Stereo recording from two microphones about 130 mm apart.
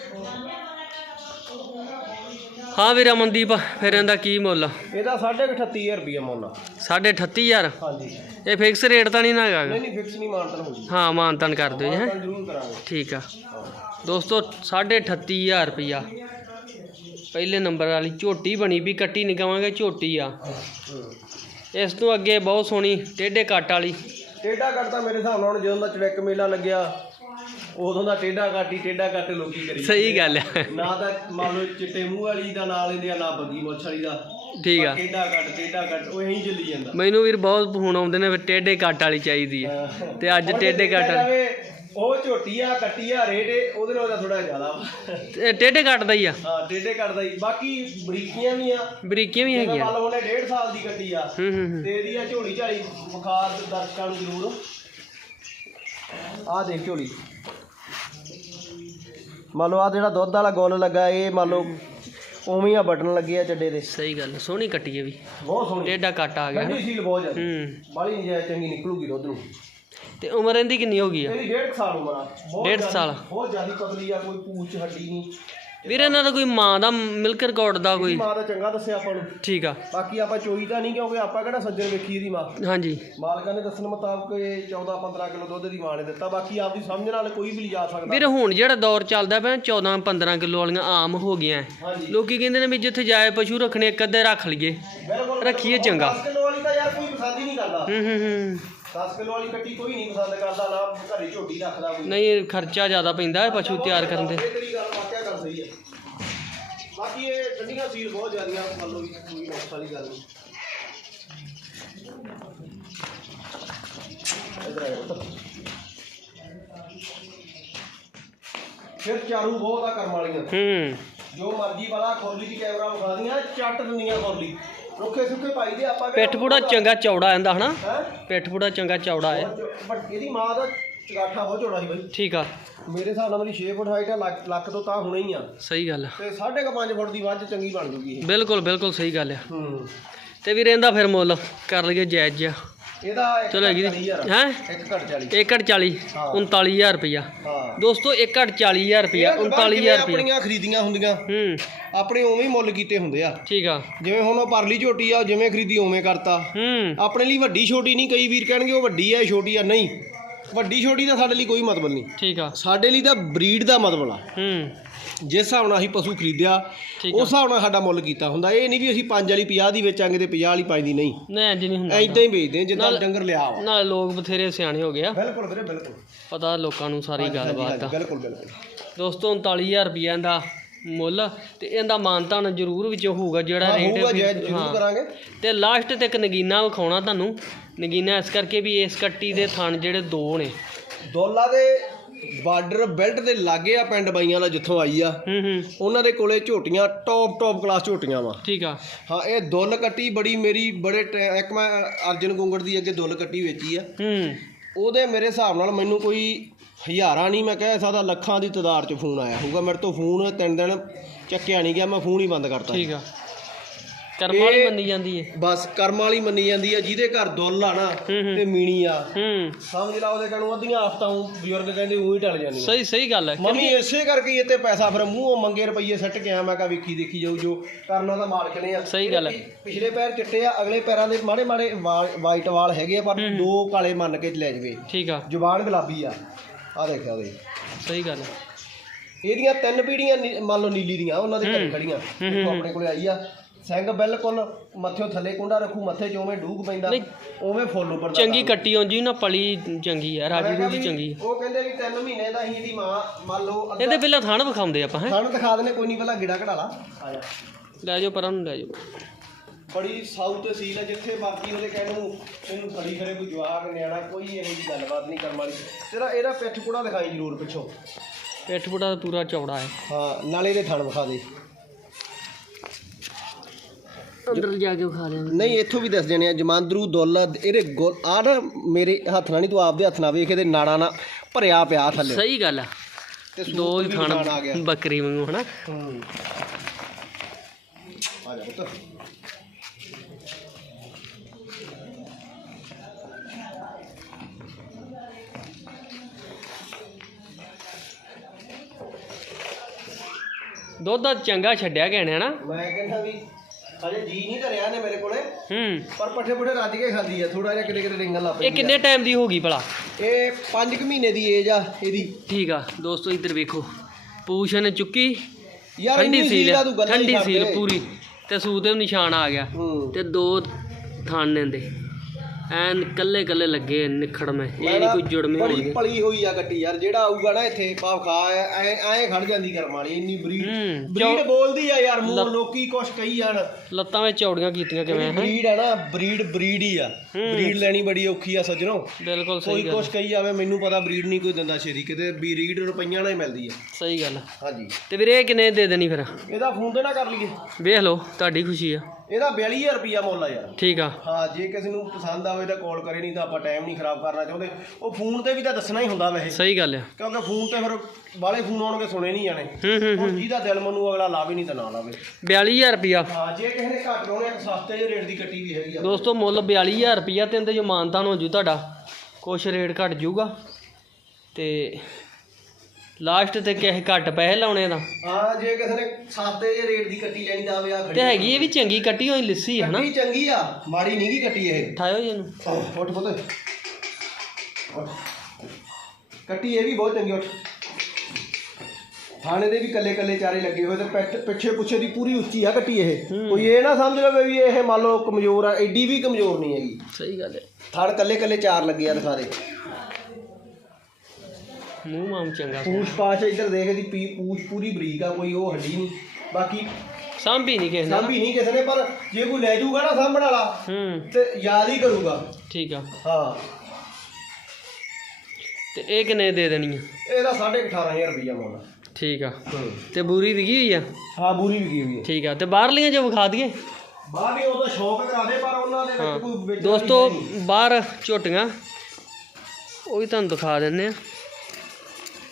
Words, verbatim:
हाँ वीर अमनदीप फिर इहदा की मुल? इहदा साढ़े अठत्ती हज़ार रुपया मुल। साढ़े अठत्ती हज़ार? हाँ जी। ये फिक्स रेट तो नहीं ना हैगा? नहीं नहीं फिक्स नहीं, मानतान होगी। हाँ मानतान कर दो है, जरूर करांगे। ठीक है दोस्तों, साढ़े अठत्ती हज़ार रुपया पहले नंबर वाली झोटी बनी भी, कट्टी नहीं कहांगे झोटी आ। इस तो अगे बहुत सोहनी टेढ़े कट वाली। टेढ़ा कट तो मेरे हिसाब नाल जो चड़क मेला लग्या उदों का टेढ़ा कट ही टेढ़ा कट लोग करी। सही गल है ना, तो मान लो चिट्टे मूँह वाली का ना लेंदे ना बगी मुछ वाली का। ठीक है, टेढ़ा कट टेढ़ा कट वो यहीं चली जाता। मैनू वीर बहुत फोन आउंदे ने टेढ़े कट वाली चाहिए ते अज टेढ़े कट ਉਹ ਝੋਟੀ ਆ ਕੱਟੀ ਆ ਰੇਟ ਉਹਦੇ ਨਾਲ ਥੋੜਾ ਜ਼ਿਆਦਾ ਵਾ। ਟੇਢੇ ਕੱਟਦਾ ਹੀ ਆ? ਹਾਂ ਟੇਢੇ ਕੱਟਦਾ ਹੀ। ਬਾਕੀ ਬਰੀਕੀਆਂ ਵੀ ਆ, ਬਰੀਕੀਆਂ ਵੀ ਹੈਗੀਆਂ। ਮੰਨ ਲਓ ਉਹਨੇ ਡੇਢ ਸਾਲ ਦੀ ਕੱਟੀ ਆ ਤੇ ਇਹਦੀ ਆ ਝੋਲੀ ਝਾਲੀ ਬੁਖਾਰ ਦਰਸ਼ਕਾਂ ਨੂੰ ਜ਼ਰੂਰ ਆ ਦੇਖ ਝੋਲੀ। ਮੰਨ ਲਓ ਆ ਜਿਹੜਾ ਦੁੱਧ ਵਾਲਾ ਗੁੱਲ ਲੱਗਾ ਇਹ ਮੰਨ ਲਓ ਉਵੇਂ ਆ ਬਟਨ ਲੱਗੇ ਆ ਚੱਡੇ ਦੇ। ਸਹੀ ਗੱਲ, ਸੋਹਣੀ ਕੱਟੀ ਹੈ ਵੀ, ਬਹੁਤ ਸੋਹਣੀ। ਟੇਢਾ ਕੱਟ ਆ ਗਿਆ, ਠੰਡੀ ਸੀਲ ਬਹੁਤ ਜ਼ਿਆਦਾ, ਹੂੰ ਬਾਹਲੀ ਨਹੀਂ ਚੰਗੀ ਨਿਕਲੂਗੀ ਦੁੱਧ ਨੂੰ। ਤੇ ਉਮਰ ਇਹਦੀ ਕਿੰਨੀ ਹੋ ਗਈ ਆ? ਇਹਦੀ डेढ़ ਸਾਲ ਉਮਰ ਆ। डेढ़ ਸਾਲ ਬਹੁਤ ਜ਼ਿਆਦਾ ਪਤਲੀ ਆ, ਕੋਈ ਪੂਛ ਹੱਡੀ ਨਹੀਂ। ਵੀਰੇ ਇਹਨਾਂ ਦਾ ਕੋਈ ਮਾਂ ਦਾ ਮਿਲਕ ਰਿਕਾਰਡ ਦਾ ਕੋਈ? ਮਾਂ ਦਾ ਚੰਗਾ ਦੱਸਿਆ ਆਪਾਂ ਨੂੰ। ਠੀਕ ਆ, ਬਾਕੀ ਆਪਾਂ ਚੋਈ ਤਾਂ ਨਹੀਂ ਕਿਉਂਕਿ ਆਪਾਂ ਕਿਹੜਾ ਸੱਜਣ ਵੇਖੀ ਇਹਦੀ ਮਾਂ। ਹਾਂਜੀ, ਮਾਲਕਾਂ ਦੇ ਦੱਸਣ ਮੁਤਾਬਕ ਇਹ ਚੌਦਾਂ ਪੰਦਰਾਂ ਕਿਲੋ ਦੁੱਧ ਦੀ ਮਾਂ ਨੇ ਦਿੱਤਾ। ਬਾਕੀ ਆਪਦੀ ਸਮਝ ਨਾਲ ਕੋਈ ਵੀ ਲਿਜਾ ਸਕਦਾ। ਵੀਰੇ ਹੁਣ ਜਿਹੜਾ ਦੌਰ ਚੱਲਦਾ ਪਿਆ ਚੌਦਾਂ ਪੰਦਰਾਂ ਕਿਲੋ ਵਾਲੀਆਂ ਆਮ ਹੋ ਗਈਆਂ। ਲੋਕੀ ਕਹਿੰਦੇ ਨੇ ਵੀ ਜਿੱਥੇ ਜਾਏ ਪਸ਼ੂ ਰੱਖਣੇ ਇੱਕ ਅੱਧੇ ਰੱਖ ਲਈਏ, ਰੱਖੀਏ ਚੰਗਾ। ਦਸ ਕਿਲੋ ਵਾਲੀ ਤਾਂ ਯਾਰ ਕੋਈ ਪਸੰਦ ਹੀ ਨਹੀਂ ਕਰਦਾ। ਹੂੰ ਹੂੰ ਹੂੰ दस किलो वाली कट्टी कोई नहीं पसंद करता, ना घरे झोटी रखता कोई। नहीं खर्चा ज़्यादा पैंदा है पशु तैयार करने। तेरी गल वाकई गल सही है। बाकी ये ठंडियां सील बहुत ज़्यादा मान लो कोई नौस वाली गल नहीं। फिर चारू बहुत आ करम वालियां, जो मर्जी वाला खोली च कैमरा विखा दियां चट दिंदियां खोली। रुखे सुखे पाई दे आपा। पिठ पूरा चंगा चौड़ा है ना? पिठ पूरा चंगा चौड़ा है। बट ਇਹਦੀ ਮਾਂ ਦਾ ਚਗਾਠਾ ਬਹੁਤ ਚੌੜਾ ਸੀ ਬਾਈ। ਠੀਕ ਆ, ਮੇਰੇ ਹਿਸਾਬ ਨਾਲ ਮੇਰੀ ਛੇ ਫੁੱਟ ਹਾਈਟ ਆ, ਲੱਕ ਲੱਕ ਤੋਂ ਤਾਂ ਹੋਣਾ ਹੀ ਆ। ਸਹੀ ਗੱਲ ਆ। ਤੇ ਸਾਢੇ ਕੁ ਪੰਜ ਫੁੱਟ ਦੀ ਵੱਧ ਚੰਗੀ ਬਣ ਜੂਗੀ ਇਹ। ਬਿਲਕੁਲ ਬਿਲਕੁਲ ਸਹੀ ਗੱਲ ਆ। ਹੂੰ ਤੇ ਵੀਰੇ ਇਹਦਾ ਫਿਰ ਮੁੱਲ ਕਰ ਲਈਏ ਜਾਇਜ਼ ਜਿਹਾ? ਇਹਦਾ ਚਲੋ ਹੈਗੀ ਹੈ ਇੱਕ ਘੱਟ ਚਾਲੀ। ਇੱਕ ਘੱਟ ਚਾਲੀ, ਉਨਤਾਲੀ ਹਜ਼ਾਰ ਰੁਪਇਆ। ਦੋਸਤੋ ਇੱਕ ਘੱਟ ਚਾਲੀ ਹਜ਼ਾਰ ਰੁਪਇਆ, ਉਨਤਾਲੀ ਹਜ਼ਾਰ ਰੁਪਇਆ। ਆਪਣੀਆਂ ਖਰੀਦੀਆਂ ਹੁੰਦੀਆਂ, ਹੂੰ ਆਪਣੇ ਉਵੇਂ ਹੀ ਮੁੱਲ ਕੀਤੇ ਹੁੰਦੇ ਆ। ਠੀਕ ਆ, ਜਿਵੇਂ ਹੁਣ ਉਹ ਪਰਲੀ ਝੋਟੀ ਆ ਜਿਵੇਂ ਖਰੀਦੀ ਉਵੇਂ ਕਰਤਾ। ਹੂੰ ਆਪਣੇ ਲਈ ਵੱਡੀ ਛੋਟੀ ਨਹੀਂ। ਕਈ ਵੀਰ ਕਹਿਣਗੇ ਉਹ ਵੱਡੀ ਆ ਛੋਟੀ ਆ, ਨਹੀਂ ਵੱਡੀ ਛੋਟੀ ਦਾ ਸਾਡੇ ਲਈ ਕੋਈ ਮਤਲਬ ਨਹੀਂ। ਠੀਕ ਆ, ਸਾਡੇ ਲਈ ਤਾਂ ਬਰੀਡ ਦਾ ਮਤਲਬ ਆ। ਹੂੰ ਜਿਸ ਹਿਸਾਬ ਨਾਲ ਅਸੀਂ ਪਸ਼ੂ ਖਰੀਦਿਆ ਉਸ ਹਿਸਾਬ ਨਾਲ ਸਾਡਾ ਮੁੱਲ ਕੀਤਾ ਹੁੰਦਾ। ਇਹ ਨਹੀਂ ਵੀ ਅਸੀਂ ਪੰਜ ਵਾਲੀ ਪੰਜਾਹ ਦੀ ਵੇਚਾਂਗੇ ਤੇ ਪੰਜਾਹ ਵਾਲੀ ਪੰਜ ਦੀ ਨਹੀਂ। ਨਹੀਂ ਇੰਜ ਨਹੀਂ ਹੁੰਦਾ, ਇੱਦਾਂ ਹੀ ਵੇਚਦੇ ਹਾਂ ਜਿੱਦਾਂ ਡੰਗਰ ਲਿਆ ਵਾ। ਨਾਲ ਲੋਕ ਬਥੇਰੇ ਸਿਆਣੇ ਹੋ ਗਏ ਆ। ਬਿਲਕੁਲ ਵੀਰੇ ਬਿਲਕੁਲ, ਪਤਾ ਲੋਕਾਂ ਨੂੰ ਸਾਰੀ ਗੱਲਬਾਤ ਦਾ। ਬਿਲਕੁਲ ਬਿਲਕੁਲ ਦੋਸਤੋ, ਉਨਤਾਲੀ ਹਜ਼ਾਰ ਰੁਪਈਆ ਦਾ ਮੁੱਲ ਤੇ ਇਹਦਾ ਮਾਨਤਾਨ ਜ਼ਰੂਰ ਵਿੱਚੋਂ ਹੋਊਗਾ ਜਿਹੜਾ ਰੇਟ ਜ਼ਰੂਰ ਕਰਾਂਗੇ। ਤੇ ਲਾਸਟ ਤੇ ਇੱਕ ਨਗੀਨਾ ਵਿਖਾਉਣਾ ਤੁਹਾਨੂੰ। ਨਗੀਨਾ ਇਸ ਕਰਕੇ ਵੀ ਇਸ ਕੱਟੀ ਦੇ ਥਣ ਜਿਹੜੇ ਦੋ ਨੇ, ਦੋਲਾ ਦੇ ਬਾਰਡਰ ਬੈਲਟ ਦੇ ਲਾਗੇ ਆ ਪਿੰਡ ਬਾਈਆਂ ਦਾ ਜਿੱਥੋਂ ਆਈ ਆ। ਉਹਨਾਂ ਦੇ ਕੋਲੇ ਝੋਟੀਆਂ ਟੌਪ ਟੌਪ ਕਲਾਸ ਝੋਟੀਆਂ ਵਾ। ਠੀਕ ਆ, ਹਾਂ ਇਹ ਦੁੱਲ ਕੱਟੀ ਬੜੀ ਮੇਰੀ ਬੜੇ ਇੱਕ ਮੈਂ ਅਰਜਨ ਗੁੰਗੜ ਦੀ ਅੱਗੇ ਦੁੱਲ ਕੱਟੀ ਵੇਚੀ ਆ। ਉਹਦੇ ਮੇਰੇ ਹਿਸਾਬ ਨਾਲ ਮੈਨੂੰ ਕੋਈ ਹਜ਼ਾਰਾਂ ਨਹੀਂ ਮੈਂ ਕਹਿ ਸਕਦਾ ਲੱਖਾਂ ਦੀ ਤਾਦਾਦ 'ਚ ਫੋਨ ਆਇਆ ਹੋਊਗਾ। ਮੇਰੇ ਤੋਂ ਫੋਨ ਤਿੰਨ ਦਿਨ ਚੱਕਿਆ ਨਹੀਂ ਗਿਆ, ਮੈਂ ਫੋਨ ਹੀ ਬੰਦ ਕਰਤਾ। ਠੀਕ ਆ, ਕਰਮ ਵਾਲੀ ਮੰਨੀ ਜਾਂਦੀ ਹੈ। ਬਸ ਕਰਮ ਵਾਲੀ ਮੰਨੀ ਜਾਂਦੀ ਹੈ। ਜਿਹਦੇ ਘਰ ਦੁੱਲ ਆ ਨਾ ਤੇ ਮੀਣੀ ਆ, ਸਮਝ ਲਾ ਉਹਦੇ ਕੋਲੋਂ ਅੱਧੀਆਂ ਆਫਤਾਂ ਬਜ਼ੁਰਗ ਕਹਿੰਦੇ ਉਹੀ ਟਲ ਜਾਂਦੀ। ਸਹੀ ਸਹੀ ਗੱਲ ਹੈ। ਮੰਮੀ ਇਸੇ ਕਰਕੇ ਇੱਥੇ ਪੈਸਾ ਫਿਰ ਮੂੰਹੋਂ ਮੰਗੇ ਰੁਪਈਏ ਸੱਟ ਕੇ ਆ। ਮੈਂ ਕਿਹਾ ਵੇਖੀ ਦੇਖੀ ਜਾਊ ਜੋ ਕਰਨਾ ਤਾਂ ਮਾਲਕ ਨੇ ਆ। ਸਹੀ ਗੱਲ ਹੈ। ਪਿਛਲੇ ਪੈਰ ਚਿੱਟੇ ਆ, ਅਗਲੇ ਪੈਰਾਂ ਦੇ ਮਾੜੇ ਮਾੜੇ ਵਾਲ ਵਾਈਟ ਵਾਲ ਹੈਗੇ ਆ, ਪਰ ਦੋ ਕਾਲੇ ਮੰਨ ਕੇ ਲੈ ਜਾਵੇ। ਠੀਕ ਆ। ਜ਼ੁਬਾਨ ਗੁਲਾਬੀ ਆ। ਆ ਦੇਖਿਆ ਉਹਦੇ। ਸਹੀ ਗੱਲ ਹੈ। ਇਹਦੀਆਂ ਤਿੰਨ ਪੀੜੀਆਂ ਮੰਨ ਲਓ ਨੀਲੀ ਦੀਆਂ ਉਹਨਾਂ ਦੇ ਘਰੇ ਖੜੀਆਂ। ਆਪਣੇ ਕੋਲ ਆਈ ਆ। ਸਿੰਘ ਬਿਲਕੁਲ ਮੱਥੇ ਥੱਲੇ ਕੁੰਡਾ ਰੱਖੂ, ਮੱਥੇ 'ਚ ਉਵੇਂ ਡੂਕ ਪੈਂਦਾ, ਉਵੇਂ ਫੁੱਲ ਉੱਪਰ ਚੰਗੀ ਕੱਟੀ ਆਉਂਦੀ ਨਾ, ਪਲੀ ਚੰਗੀ ਆ, ਰਾਜੀ ਰੂਜੀ ਚੰਗੀ। ਉਹ ਕਹਿੰਦੇ ਵੀ ਤਿੰਨ ਮਹੀਨੇ ਦਾ ਹੀ ਇਹਦੀ ਮਾਂ ਮੰਨ ਲਓ। ਇਹਦੇ ਪਹਿਲਾਂ ਥਣ ਵਿਖਾਉਂਦੇ ਆਪਾਂ। ਥਣ ਦਿਖਾ ਦਿੰਦੇ ਕੋਈ ਨਹੀਂ, ਪਹਿਲਾਂ ਗਿੜਾ ਘੜਾ ਲਾ। ਆ ਜਾ ਲੈ ਜਾਓ ਪਰਾਂ ਨੂੰ ਲੈ ਜਾਓ। ਬੜੀ ਸਾਊ ਤਹਿਸੀਲ ਹੈ, ਜਿੱਥੇ ਬਾਕੀ ਉਹਦੇ ਕਹਿਣ ਨੂੰ ਇਹਨੂੰ ਫੜੀ ਖੜੇ ਕੋਈ ਜਵਾਕ ਨਿਆਣਾ, ਕੋਈ ਇਹੋ ਜਿਹੀ ਗੱਲਬਾਤ ਨਹੀਂ ਕਰਨ ਵਾਲੀ। ਤੇਰਾ ਇਹਦਾ ਪਿੱਠ ਪੁੜਾ ਦਿਖਾਈ ਜ਼ਰੂਰ ਪਿੱਛੋਂ। ਪਿੱਠ ਪੁੜਾ ਪੂਰਾ ਚੌੜਾ ਹੈ। ਹਾਂ, ਨਾਲੇ ਇਹਦੇ ਥਣ ਵਿਖਾ ਦੇ। ਅੰਦਰ ਜਾ ਕੇ ਵਿਖਾ ਦੇ। ਨਹੀਂ ਇੱਥੋਂ ਵੀ ਦੱਸ ਦੇਣੇ ਆ। ਜਮਾਂਦਰੂ ਦੁੱਲ ਇਹਦੇ ਗੋਲ ਆ ਨਾ, ਮੇਰੇ ਹੱਥ ਨਾਲ ਨਹੀਂ, ਤੂੰ ਆਪਦੇ ਹੱਥ ਨਾਲ ਵੇਖ, ਇਹਦੇ ਨਾੜਾਂ ਨਾਲ ਭਰਿਆ ਪਿਆ ਥੱਲੇ। ਸਹੀ ਗੱਲ ਆ। ਤੇ ਦੋ ਹੀ ਥਣ ਆ ਗਿਆ ਬੱਕਰੀ ਵਾਂਗੂ ਹਨਾ। ਆ ਜਾ ਪੁੱਤ। ਦੁੱਧ ਚੰਗਾ ਛੱਡਿਆ ਗਏ ਨਾ। ਮੈਂ ਕਹਿੰਦਾ ਵੀ ਅਜੇ ਜੀ ਨਹੀਂ ਧਰਿਆ ਨੇ ਮੇਰੇ ਕੋਲੇ। ਹੂੰ। ਪਰ ਪੱਠੇ ਪੁੱਠੇ ਰੱਜ ਕੇ ਖਾਂਦੀ ਆ, ਥੋੜਾ ਜਿਹਾ ਕਿਤੇ ਕਿਤੇ ਰਿੰਗਣ ਲੱਗ ਪਈ। ਇਹ ਕਿੰਨੇ ਟਾਈਮ ਦੀ ਹੋ ਗਈ ਭਲਾ? ਇਹ ਪੰਜ ਕੁ ਮਹੀਨੇ ਦੀ ਏਜ ਆ ਇਹਦੀ। ਠੀਕ ਆ ਦੋਸਤੋ, ਇੱਧਰ ਵੇਖੋ ਪੂਛ ਨੇ ਚੁੱਕੀ ਯਾਰ, ਠੰਡੀ ਸੀਲ, ਠੰਡੀ ਸੀਲ ਪੂਰੀ, ਤੇ ਸੂਤ ਦੇ ਨਿਸ਼ਾਨ ਆ ਗਿਆ। ਤੇ ਦੋ ਥਾਣੇ ਦੇ ਐਨ ਕੱਲੇ ਕੱਲੇ ਲੱਗੇ ਨਿਖੜਵੇਂ, ਇਹ ਨਹੀਂ ਕੋਈ ਜੁੜਵੇਂ ਹੋਣਗੇ। ਬੜੀ ਪਲੀ ਹੋਈ ਆ ਗੱਟੀ ਯਾਰ, ਜਿਹੜਾ ਆਊਗਾ ਨਾ ਇੱਥੇ ਭਾਵ ਖਾ ਐ ਐ ਖੜ ਜਾਂਦੀ ਕਰਮ ਵਾਲੀ। ਇੰਨੀ ਬਰੀਡ ਬਰੀਡ ਬੋਲਦੀ ਆ ਯਾਰ ਮੂੰਹ, ਲੋਕੀ ਕੁਛ ਕਹੀ ਜਾਣ। ਲੱਤਾਂ ਵਿੱਚ ਚੌੜੀਆਂ ਕੀਤੀਆਂ ਕਿਵੇਂ? ਬਰੀਡ ਆ ਨਾ, ਬਰੀਡ ਬਰੀਡ ਹੀ ਆ। ਬਰੀਡ ਲੈਣੀ ਬੜੀ ਔਖੀ ਆ ਸੱਜਣੋ। ਬਿਲਕੁਲ ਸਹੀ। ਕੋਈ ਕੁਛ ਕਹੀ ਜਾਵੇ, ਮੈਨੂੰ ਪਤਾ ਬਰੀਡ ਨਹੀਂ ਕੋਈ ਦਿੰਦਾ ਛੇਤੀ, ਕਿਤੇ ਬਰੀਡ ਰੁਪਈਆਂ ਨਾਲ ਹੀ ਮਿਲਦੀ ਆ। ਸਹੀ ਗੱਲ। ਹਾਂਜੀ। ਤੇ ਵੀਰੇ ਇਹ ਕਿੰਨੇ ਦੇ ਦੇਣੀ ਫਿਰ? ਇਹਦਾ ਫੋਨ ਤੇ ਨਾ ਕਰ ਲਈਏ? ਵੇਖ ਲਓ, ਤੁਹਾਡੀ ਖੁਸ਼ੀ ਆ। ਇਹਦਾ ਬਿਆਲੀ ਹਜ਼ਾਰ ਰੁਪਈਆ ਮੁੱਲ ਆ ਯਾਰ। ਠੀਕ ਆ। ਹਾਂ, ਜੇ ਕਿਸੇ ਨੂੰ ਪਸੰਦ ਆਵੇ ਤਾਂ ਕਾਲ ਕਰੇ, ਨਹੀਂ ਤਾਂ ਆਪਾਂ ਟਾਈਮ ਨਹੀਂ ਖਰਾਬ ਕਰਨਾ ਚਾਹੁੰਦੇ। ਉਹ ਫੋਨ ਤੇ ਵੀ ਤਾਂ ਦੱਸਣਾ ਹੀ ਹੁੰਦਾ ਵੈਸੇ। ਸਹੀ ਗੱਲ ਆ। ਕਿਉਂਕਿ ਫੋਨ ਤੇ ਫਿਰ ਬਾਹਲੇ ਫੋਨ ਆਉਣਗੇ, ਸੁਣੇ ਨਹੀਂ ਜਾਣੇ। ਹੁਣ ਜਿਹਦਾ ਦਿਲ ਮਨੂੰ ਅਗਲਾ ਲਾਵੇ, ਨਹੀਂ ਤਾਂ ਨਾ ਲਾਵੇ। ਬਿਆਲੀ ਹਜ਼ਾਰ ਰੁਪਈਆ। ਹਾਂ, ਜੇ ਕਿਸੇ ਨੇ ਘੱਟ ਲਾਉਣੇ, ਇੱਕ ਸਸਤੇ ਜਿਹੇ ਰੇਟ ਦੀ ਕੱਟੀ ਵੀ ਹੈਗੀ ਆ ਦੋਸਤੋ। ਮੁੱਲ ਬਿਆਲੀ ਹਜ਼ਾਰ ਰੁਪਈਆ, ਤੇ ਇਹਦੇ ਜੋ ਮਾਨਤਾਨ ਹੋ ਜੂ ਤੁਹਾਡਾ, ਕੁਛ ਰੇਟ ਘੱਟ ਜੂਗਾ। ਤੇ ਲਾਸਟ ਤੇ ਕਿਸੇ ਘੱਟ ਪੈਸੇ ਲਾਉਣੇ ਦਾ। ਹਾਂ, ਜੇ ਕਿਸੇ ਨੇ ਸਸਤੇ ਜਿਹੇ ਰੇਟ ਦੀ ਕੱਟੀ ਲੈਣੀ ਤਾਂ ਆਵੇ ਆ ਖੜੀ। ਤੇ ਹੈਗੀ ਇਹ ਵੀ ਚੰਗੀ ਕੱਟੀ ਹੋਈ ਲਿੱਸੀ ਹੈ ਨਾ। ਕੱਟੀ ਚੰਗੀ ਆ, ਮਾੜੀ ਨਹੀਂ ਗੀ ਕੱਟੀ ਇਹ। ਠਾਇਓ ਜੀ ਇਹਨੂੰ। ਉੱਠ ਪੁੱਤ, ਕੱਟੀ ਇਹ ਵੀ ਬਹੁਤ ਚੰਗੀ। ਉੱਠ। ਥਾਣੇ ਦੇ ਵੀ ਕੱਲੇ ਕੱਲੇ ਚਾਰੇ ਲੱਗੇ ਹੋਏ, ਤੇ ਪਿੱਠ ਪਿੱਛੇ ਪੁੱਛੇ ਦੀ ਪੂਰੀ ਉੱਚੀ ਆ ਕੱਟੀ ਇਹ। ਕੋਈ ਇਹ ਨਾ ਸਮਝ ਲਵੇ ਵੀ ਇਹ ਮੰਨ ਲਓ ਕਮਜ਼ੋਰ ਆ, ਐਡੀ ਵੀ ਕਮਜ਼ੋਰ ਨਹੀਂ ਹੈਗੀ। ਸਹੀ ਗੱਲ ਹੈ। ਥਣ ਕੱਲੇ ਕੱਲੇ ਚਾਰ ਲੱਗੇ ਆ, ਦਿਖਾ ਦੇ। ਮੂੰਹ ਮਾਮ ਚੰਗਾ। ਪੂਛ ਪਾਛ ਇੱਧਰ ਦੇਖ, ਇਹਦੀ ਪੀ ਪੂਛ ਪੂਰੀ ਬਰੀਕ ਆ, ਕੋਈ ਉਹ ਹੱਡੀ ਨਹੀਂ। ਬਾਕੀ ਸਾਂਭੀ ਨਹੀਂ ਕਿਸੇ ਨੇ, ਸਾਂਭੀ ਨਹੀਂ ਕਿਸੇ ਨੇ, ਪਰ ਜੇ ਕੋਈ ਲੈ ਜਾਊਗਾ ਨਾ ਸਾਂਭਣ ਵਾਲਾ ਤੇ ਯਾਦ ਹੀ ਕਰੂਗਾ। ਠੀਕ ਆ। ਹਾਂ। ਤੇ ਇਹ ਕਿੰਨੇ ਦੇ ਦੇਣੀ ਆ? ਇਹਦਾ ਸਾਢੇ ਅਠਾਰਾਂ ਹਜ਼ਾਰ ਰੁਪਈਆ ਮੁੱਲ। ਠੀਕ ਆ। ਤੇ ਬੂਰੀ ਵਿਕੀ ਹੋਈ ਆ? ਹਾਂ, ਬੂਰੀ ਵਿਕੀ ਹੋਈ ਆ। ਠੀਕ ਆ। ਤੇ ਬਾਹਰਲੀਆਂ ਜੋ ਵਿਖਾ ਦਈਏ? ਬਾਹਰ ਵੀ ਉਹਦਾ ਸ਼ੌਕ ਕਰਾ ਦੇ, ਪਰ ਉਹਨਾਂ ਦੇ ਵਿੱਚ ਕੋਈ ਦੋਸਤੋ ਬਾਹਰ ਝੋਟੀਆਂ ਉਹ ਵੀ ਤੁਹਾਨੂੰ ਦਿਖਾ ਦਿੰਦੇ ਆ।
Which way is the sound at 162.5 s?
90° right.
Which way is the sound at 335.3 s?
75° right (ahead or behind).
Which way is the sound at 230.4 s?
75° right (ahead or behind).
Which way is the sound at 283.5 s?
5° right (ahead or behind).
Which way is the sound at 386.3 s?
Centre (ahead or behind).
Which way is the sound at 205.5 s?
85° right.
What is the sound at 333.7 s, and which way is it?
A man's voice, 5° right (ahead or behind).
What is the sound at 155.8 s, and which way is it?
A man's voice, 90° right.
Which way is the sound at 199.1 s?
75° right (ahead or behind).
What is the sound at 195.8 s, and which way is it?
A man's voice, 60° right (ahead or behind).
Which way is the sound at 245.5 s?
30° right (ahead or behind).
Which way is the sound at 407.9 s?
35° left (ahead or behind).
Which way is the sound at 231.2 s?
50° right (ahead or behind).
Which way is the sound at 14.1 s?
20° right (ahead or behind).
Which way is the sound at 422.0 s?
10° right (ahead or behind).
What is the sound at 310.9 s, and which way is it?
Speech, 90° right.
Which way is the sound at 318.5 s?
Centre (ahead or behind).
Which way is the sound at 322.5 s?
Centre (ahead or behind).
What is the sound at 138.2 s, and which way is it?
A man's voice, 5° right (ahead or behind).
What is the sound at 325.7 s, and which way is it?
A man's voice, 45° right (ahead or behind).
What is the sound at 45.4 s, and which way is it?
Speech, 5° right (ahead or behind).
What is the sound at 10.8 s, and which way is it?
A man's voice, 10° right (ahead or behind).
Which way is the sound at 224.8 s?
90° right.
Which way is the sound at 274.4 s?
20° left (ahead or behind).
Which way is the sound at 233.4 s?
90° right.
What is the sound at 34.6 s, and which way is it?
A man's voice, 10° right (ahead or behind).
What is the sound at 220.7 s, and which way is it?
A man's voice, 50° right (ahead or behind).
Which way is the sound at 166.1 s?
90° right.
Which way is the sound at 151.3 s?
5° right (ahead or behind).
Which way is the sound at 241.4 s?
Centre (ahead or behind).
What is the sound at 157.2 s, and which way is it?
A man's voice, 90° right.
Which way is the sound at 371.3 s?
10° right (ahead or behind).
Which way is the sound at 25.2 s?
25° left (ahead or behind).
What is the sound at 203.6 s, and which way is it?
A man's voice, 10° right (ahead or behind).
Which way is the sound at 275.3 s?
40° right (ahead or behind).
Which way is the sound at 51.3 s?
Centre (ahead or behind).